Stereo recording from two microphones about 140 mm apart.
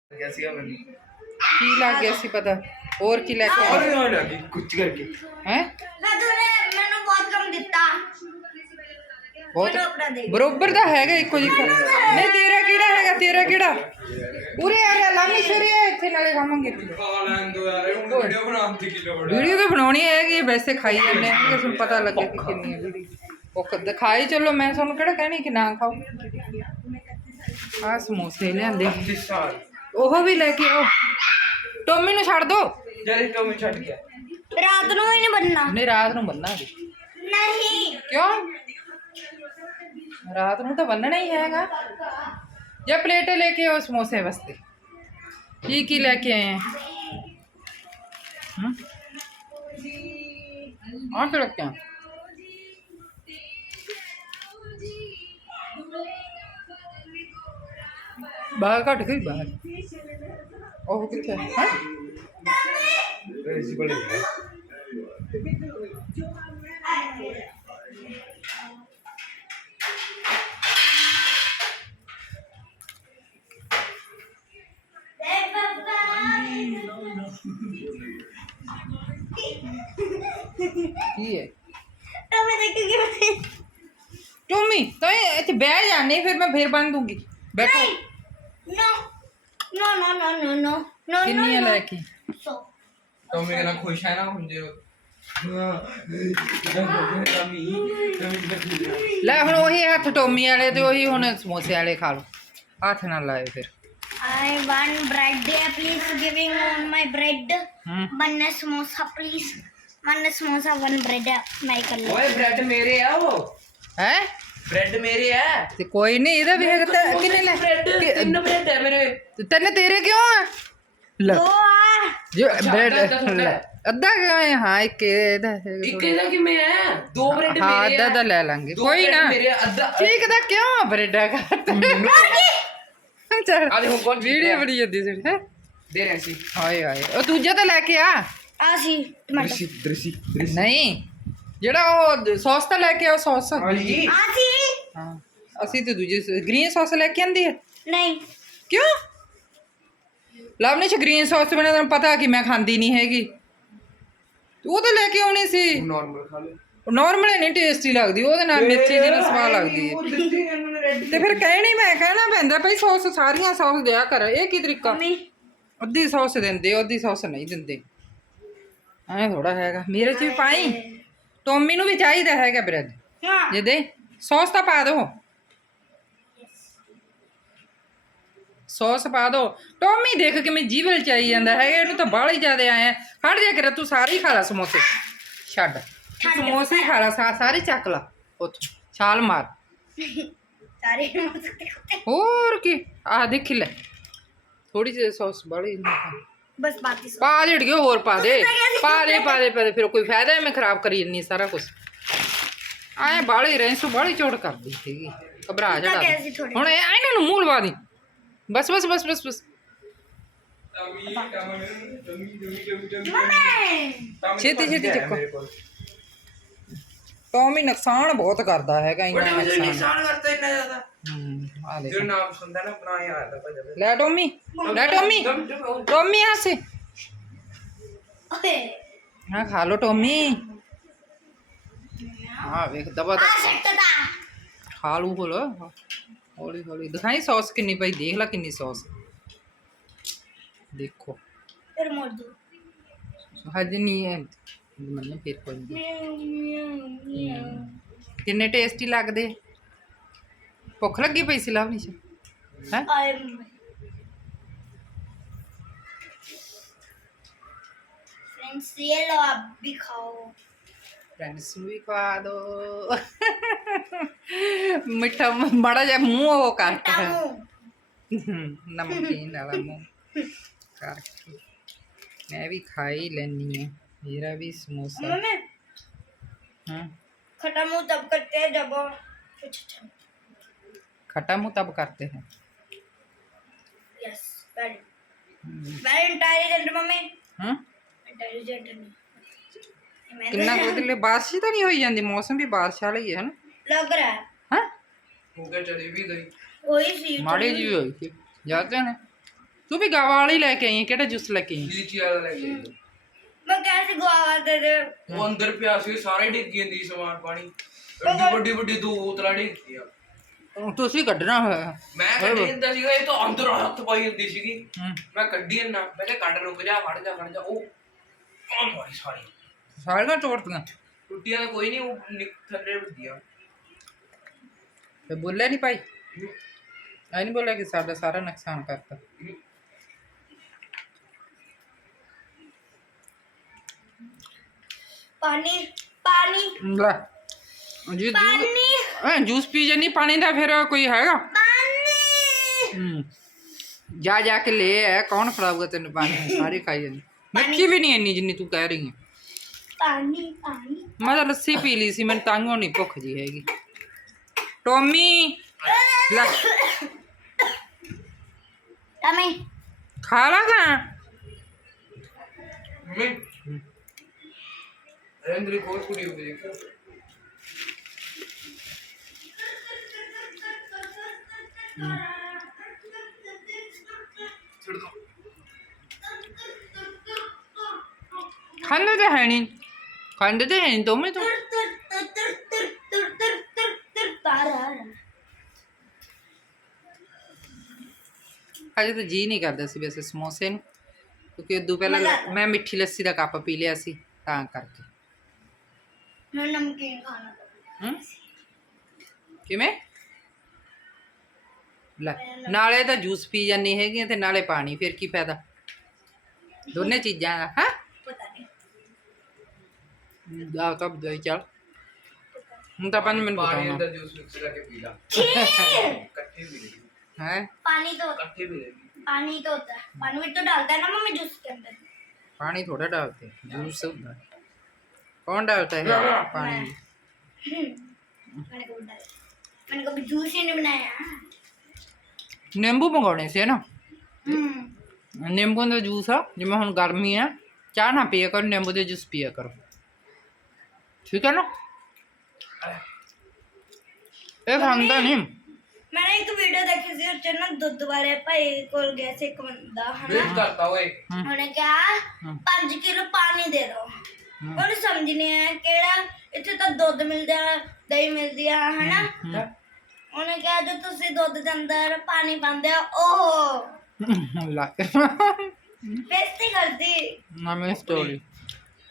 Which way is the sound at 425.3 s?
Centre (ahead or behind).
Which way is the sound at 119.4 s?
10° right (ahead or behind).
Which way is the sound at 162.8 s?
40° right (ahead or behind).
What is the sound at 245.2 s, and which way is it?
Speech, 5° right (ahead or behind).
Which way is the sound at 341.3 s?
25° right (ahead or behind).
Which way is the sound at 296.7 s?
45° right (ahead or behind).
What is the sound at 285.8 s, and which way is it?
A woman's voice, 40° right (ahead or behind).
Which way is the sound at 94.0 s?
30° left (ahead or behind).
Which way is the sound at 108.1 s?
15° left (ahead or behind).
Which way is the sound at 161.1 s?
15° right (ahead or behind).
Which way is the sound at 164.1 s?
30° right (ahead or behind).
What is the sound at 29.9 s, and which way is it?
A woman's voice, 5° left (ahead or behind).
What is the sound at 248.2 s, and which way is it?
Speech, 5° right (ahead or behind).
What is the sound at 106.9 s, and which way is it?
Speech, 55° left (ahead or behind).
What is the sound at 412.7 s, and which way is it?
Speech, centre (ahead or behind).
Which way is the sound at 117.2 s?
20° left (ahead or behind).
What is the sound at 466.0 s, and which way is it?
Speech, 25° right (ahead or behind).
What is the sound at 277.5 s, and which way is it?
Speech, 30° right (ahead or behind).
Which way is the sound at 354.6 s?
5° right (ahead or behind).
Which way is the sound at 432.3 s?
5° left (ahead or behind).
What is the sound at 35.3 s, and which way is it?
A woman's voice, 30° left (ahead or behind).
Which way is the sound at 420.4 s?
45° right (ahead or behind).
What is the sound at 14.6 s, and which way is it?
Speech, 20° right (ahead or behind).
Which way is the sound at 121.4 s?
55° right (ahead or behind).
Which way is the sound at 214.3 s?
5° left (ahead or behind).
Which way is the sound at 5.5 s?
10° right (ahead or behind).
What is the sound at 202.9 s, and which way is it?
A woman's voice, 5° left (ahead or behind).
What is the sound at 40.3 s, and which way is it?
A woman's voice, 5° left (ahead or behind).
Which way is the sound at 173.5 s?
Centre (ahead or behind).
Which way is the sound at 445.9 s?
90° right.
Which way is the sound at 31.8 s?
15° left (ahead or behind).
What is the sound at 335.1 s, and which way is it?
A woman's voice, 30° right (ahead or behind).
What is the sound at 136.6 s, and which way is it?
Speech, 5° right (ahead or behind).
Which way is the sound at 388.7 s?
Centre (ahead or behind).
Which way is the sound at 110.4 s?
80° left.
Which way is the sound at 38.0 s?
10° left (ahead or behind).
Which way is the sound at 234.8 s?
10° left (ahead or behind).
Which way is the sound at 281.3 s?
10° left (ahead or behind).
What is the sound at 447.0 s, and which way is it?
Speech, 20° right (ahead or behind).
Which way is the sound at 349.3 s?
30° right (ahead or behind).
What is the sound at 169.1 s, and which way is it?
A woman's voice, 5° left (ahead or behind).